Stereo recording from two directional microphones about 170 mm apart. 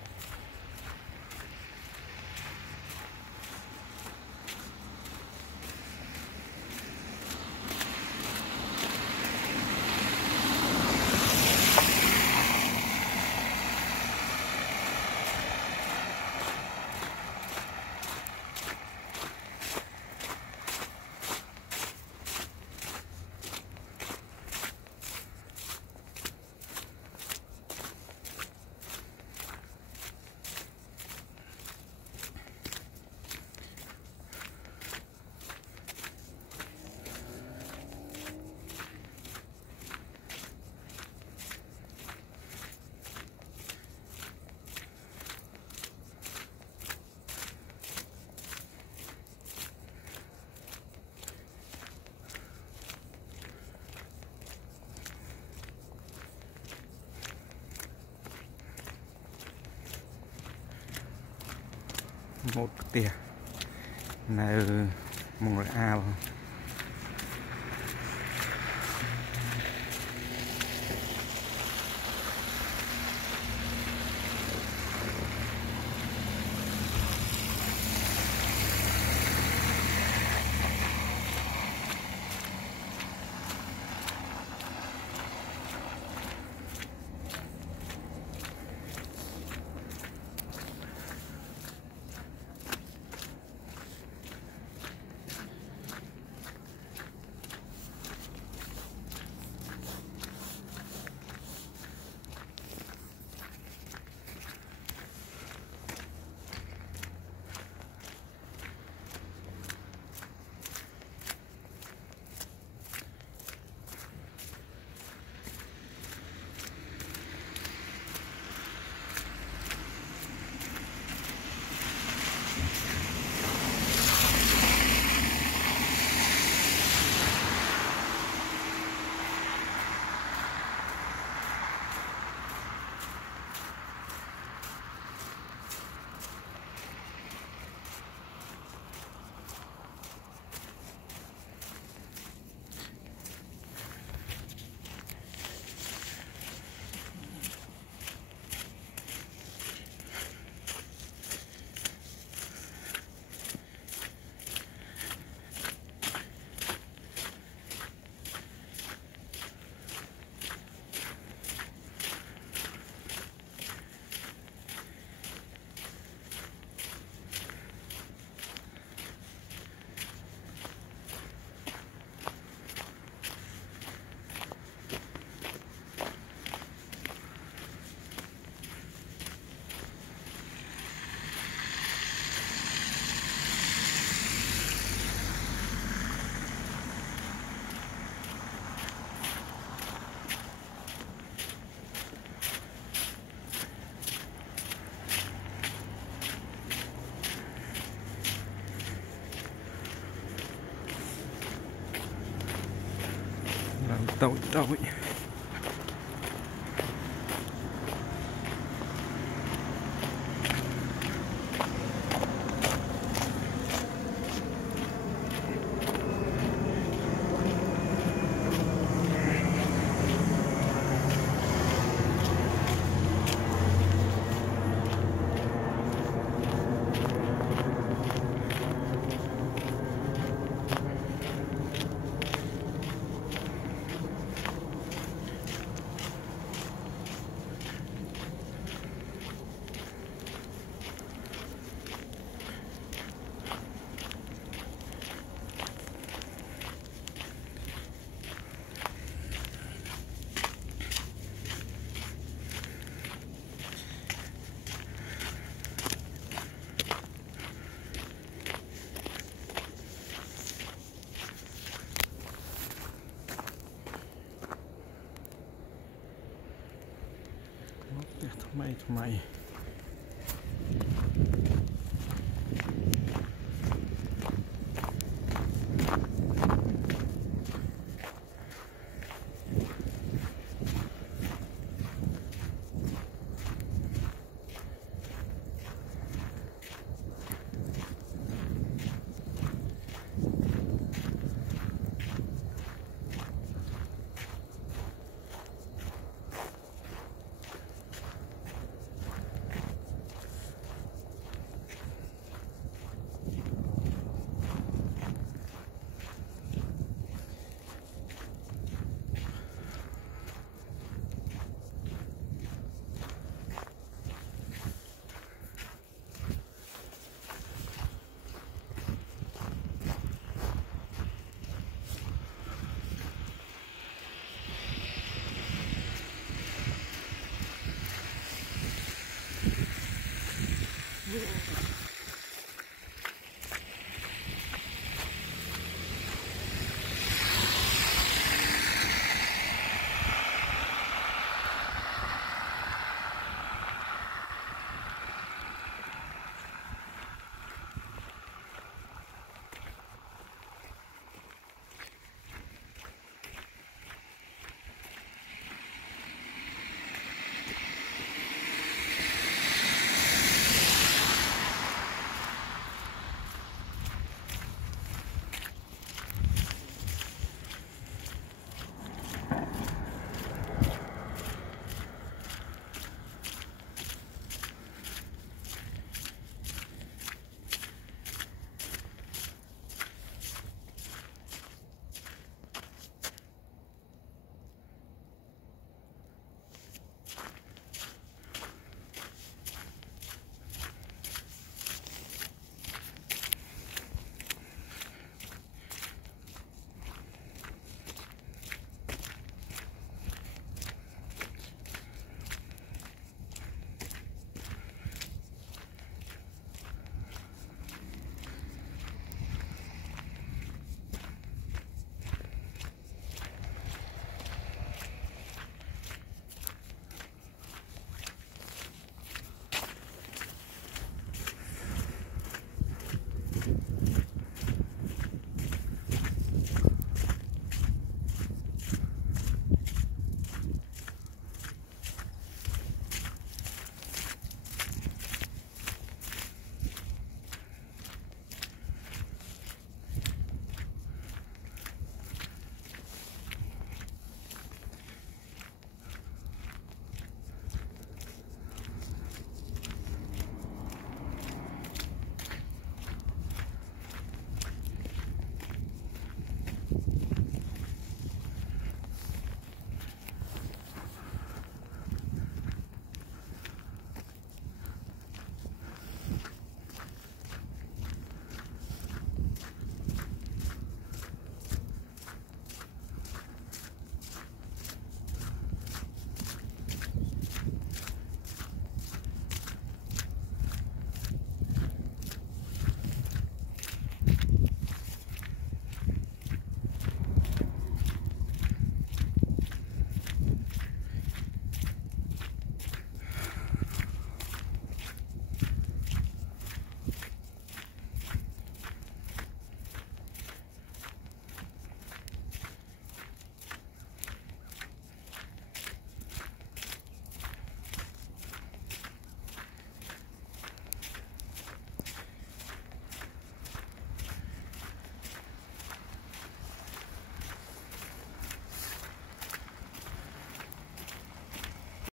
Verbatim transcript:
một tia nơi Montreal. Tội tội ทำไมทำไม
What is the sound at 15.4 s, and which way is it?
Vehicle, 45° left (ahead or behind).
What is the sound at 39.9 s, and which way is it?
Walk, centre (ahead or behind).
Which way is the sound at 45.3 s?
Centre (ahead or behind).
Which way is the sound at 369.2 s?
40° left (ahead or behind).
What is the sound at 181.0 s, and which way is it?
Vehicle, 55° left (ahead or behind).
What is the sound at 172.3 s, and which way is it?
Walk, 5° right (ahead or behind).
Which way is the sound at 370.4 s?
15° left (ahead or behind).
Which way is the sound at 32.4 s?
10° left (ahead or behind).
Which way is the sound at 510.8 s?
Centre (ahead or behind).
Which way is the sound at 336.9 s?
10° left (ahead or behind).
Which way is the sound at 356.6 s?
60° left (ahead or behind).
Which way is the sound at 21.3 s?
Centre (ahead or behind).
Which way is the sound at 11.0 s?
40° left (ahead or behind).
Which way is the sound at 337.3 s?
30° left (ahead or behind).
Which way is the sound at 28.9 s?
5° right (ahead or behind).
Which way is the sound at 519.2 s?
Centre (ahead or behind).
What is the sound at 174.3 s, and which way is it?
Walk, 5° right (ahead or behind).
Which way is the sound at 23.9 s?
Centre (ahead or behind).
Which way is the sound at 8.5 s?
35° right (ahead or behind).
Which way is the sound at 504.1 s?
Centre (ahead or behind).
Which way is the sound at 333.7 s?
50° right (ahead or behind).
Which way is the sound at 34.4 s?
5° left (ahead or behind).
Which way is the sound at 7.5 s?
10° right (ahead or behind).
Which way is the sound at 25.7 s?
Centre (ahead or behind).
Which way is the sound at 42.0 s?
Centre (ahead or behind).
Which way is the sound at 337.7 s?
45° left (ahead or behind).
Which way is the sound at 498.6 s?
Centre (ahead or behind).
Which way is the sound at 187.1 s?
20° left (ahead or behind).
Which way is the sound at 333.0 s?
Centre (ahead or behind).